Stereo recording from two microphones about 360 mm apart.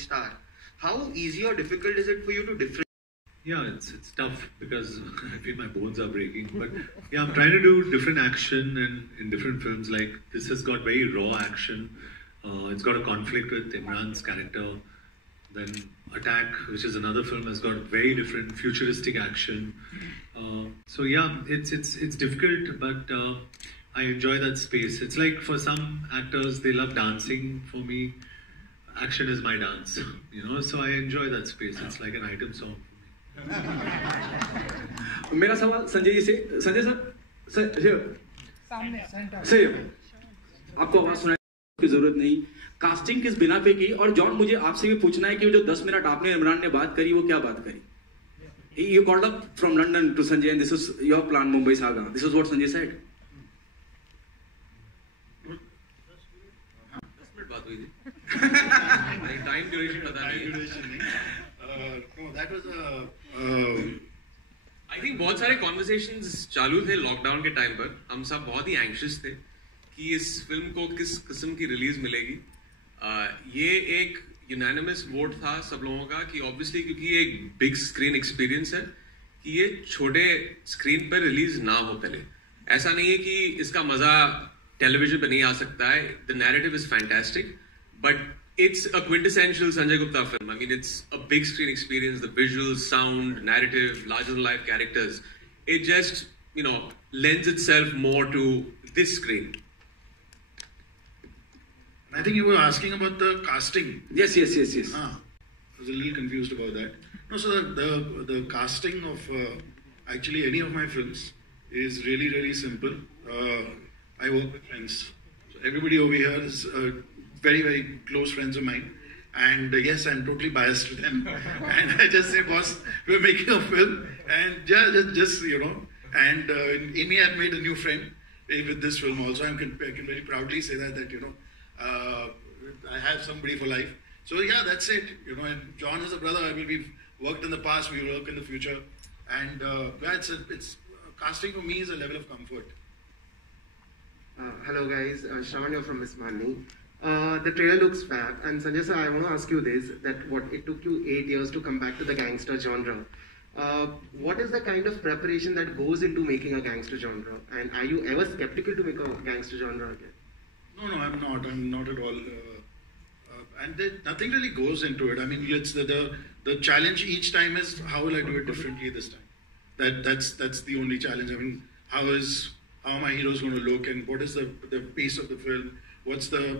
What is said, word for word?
star. How easy or difficult is it for you to differentiate? Yeah, it's it's tough because I feel my bones are breaking. But yeah, I'm trying to do different action and in different films. Like this has got very raw action. Uh, it's got a conflict with Imran's character. Then Attack, which is another film, has got very different futuristic action. Uh, so yeah, it's it's it's difficult, but uh, I enjoy that space. It's like for some actors, they love dancing. For me, action is my dance. You know, so I enjoy that space. It's like an item song. मेरा सवाल संजय जी से, Sanjay sir, sir, sir, आपको आवाज सुनाने की जरूरत नहीं, casting किस बिना पे की? और जॉन, मुझे आपसे भी पूछना है कि जो दस मिनट आपने इमरान ने बात करी, वो क्या बात करी? You called up from London to Sanjay, and this is your plan, Mumbai Saga. This is what Sanjay said. दस मिनट बात हुई थी. Time duration पता नहीं. No, that was a. Uh, I think बहुत सारे conversations चालू थे लॉकडाउन के टाइम पर. हम सब बहुत ही anxious थे कि इस फिल्म को किस किस्म की रिलीज मिलेगी. uh, ये एक यूनानिमस वोट था सब लोगों का कि ऑब्वियसली क्योंकि ये एक बिग स्क्रीन एक्सपीरियंस है कि ये छोटे स्क्रीन पर रिलीज ना हो. पहले ऐसा नहीं है कि इसका मजा टेलीविजन पे नहीं आ सकता है. The narrative is fantastic, but it's a quintessential Sanjay Gupta film. I mean, it's a big screen experience. The visuals, sound, narrative, larger than life characters. It just, you know, lends itself more to this screen. I think you were asking about the casting. Yes, yes, yes, yes. Ah, I was a little confused about that. No, so the the, the casting of uh, actually any of my films is really, really simple. Uh, I work with friends. So everybody over here is uh, very, very close friends of mine. And uh, yes, I'm totally biased to them. And I just say, boss, we're making a film. And just, just, just you know, and uh, Amy had made a new friend with this film also. I'm, I can very proudly say that, that you know, uh, I have somebody for life. So yeah, that's it. You know, and John is a brother. I mean, we've worked in the past, we work in the future. And uh, yeah, it's, a, it's uh, casting for me is a level of comfort. Uh, hello guys, uh, Shravan here from Miss Mani. Uh, the trailer looks fab, and Sanjay sir, I want to ask you this, that what, it took you eight years to come back to the gangster genre. Uh, what is the kind of preparation that goes into making a gangster genre? And are you ever skeptical to make a gangster genre again? No, no, I'm not, I'm not at all. Uh, uh, and there, nothing really goes into it. I mean, it's the, the, the challenge each time is, how will I do it differently this time? That, that's, that's the only challenge. I mean, how is, how are my heroes going to look, and what is the, the pace of the film? What's the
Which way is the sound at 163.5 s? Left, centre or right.
Right.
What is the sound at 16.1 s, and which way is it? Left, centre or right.
A man's voice, right.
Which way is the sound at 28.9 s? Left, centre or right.
Right.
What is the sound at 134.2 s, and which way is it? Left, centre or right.
A man's voice, right.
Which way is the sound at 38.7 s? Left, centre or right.
Centre.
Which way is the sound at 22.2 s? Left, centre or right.
Right.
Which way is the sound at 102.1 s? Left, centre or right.
Right.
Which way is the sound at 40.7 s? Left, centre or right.
Right.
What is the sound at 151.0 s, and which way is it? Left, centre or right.
A man's voice, right.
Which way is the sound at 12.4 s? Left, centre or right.
Right.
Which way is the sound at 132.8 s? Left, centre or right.
Right.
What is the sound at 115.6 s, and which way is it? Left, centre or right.
A man's voice, right.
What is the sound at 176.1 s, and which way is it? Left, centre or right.
A man's voice, right.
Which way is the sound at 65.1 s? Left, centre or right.
Right.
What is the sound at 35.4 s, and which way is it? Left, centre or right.
Speech, right.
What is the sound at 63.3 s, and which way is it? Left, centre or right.
A man's voice, right.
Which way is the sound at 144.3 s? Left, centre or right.
Right.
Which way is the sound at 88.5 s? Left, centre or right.
Right.